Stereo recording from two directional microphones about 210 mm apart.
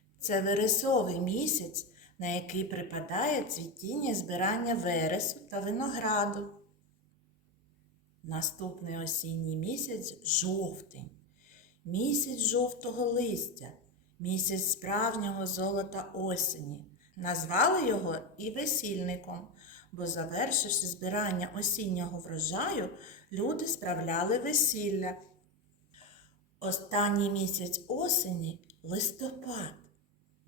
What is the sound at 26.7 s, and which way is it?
Speech, 35° left (ahead or behind).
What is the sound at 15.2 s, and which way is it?
Speech, 40° left (ahead or behind).